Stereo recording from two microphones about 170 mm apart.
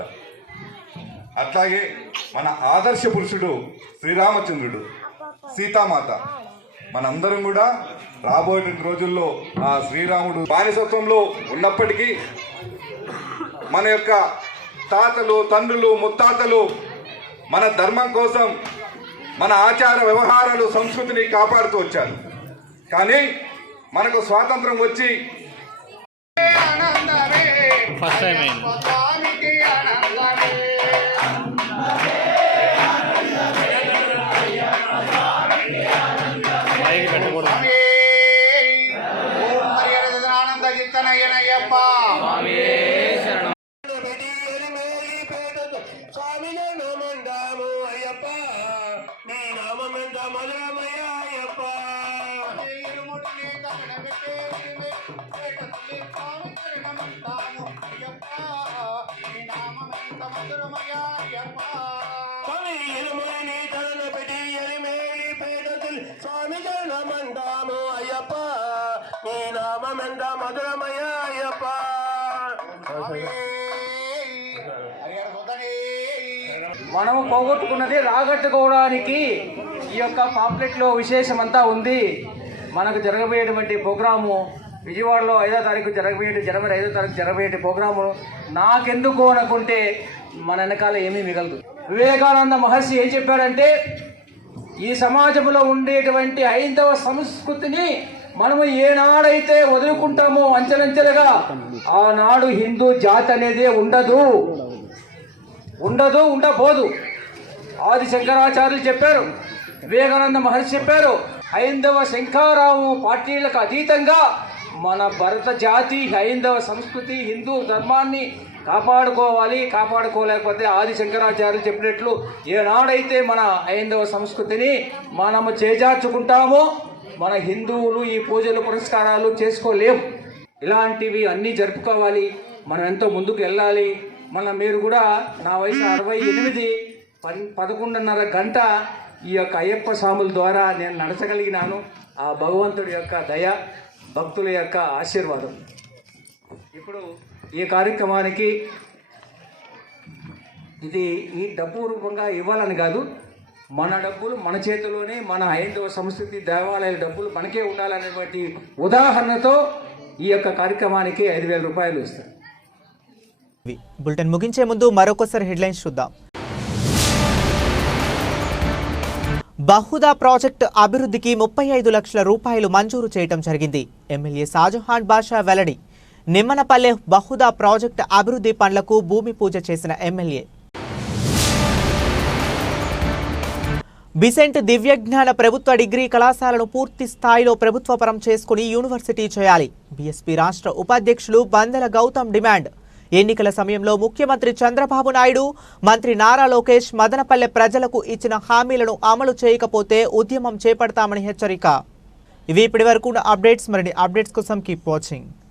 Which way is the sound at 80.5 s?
65° right (ahead or behind).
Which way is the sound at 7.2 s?
40° right (ahead or behind).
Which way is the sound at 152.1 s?
70° right (ahead or behind).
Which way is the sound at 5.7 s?
35° right (ahead or behind).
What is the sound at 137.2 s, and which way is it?
A man's voice, 70° right (ahead or behind).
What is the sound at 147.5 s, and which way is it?
Speech, 65° right (ahead or behind).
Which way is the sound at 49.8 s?
50° right (ahead or behind).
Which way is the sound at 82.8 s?
65° right (ahead or behind).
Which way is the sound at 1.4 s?
50° right (ahead or behind).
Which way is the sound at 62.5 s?
40° right (ahead or behind).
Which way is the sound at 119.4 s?
75° right (ahead or behind).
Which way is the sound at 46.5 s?
50° right (ahead or behind).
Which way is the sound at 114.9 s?
70° right (ahead or behind).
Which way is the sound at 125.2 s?
75° right (ahead or behind).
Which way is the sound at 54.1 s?
45° right (ahead or behind).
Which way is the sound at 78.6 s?
65° right (ahead or behind).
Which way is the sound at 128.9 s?
75° right (ahead or behind).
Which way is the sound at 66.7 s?
40° right (ahead or behind).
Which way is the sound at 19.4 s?
60° right (ahead or behind).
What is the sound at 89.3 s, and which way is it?
A man's voice, 70° right (ahead or behind).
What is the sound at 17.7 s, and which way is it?
A man's voice, 65° right (ahead or behind).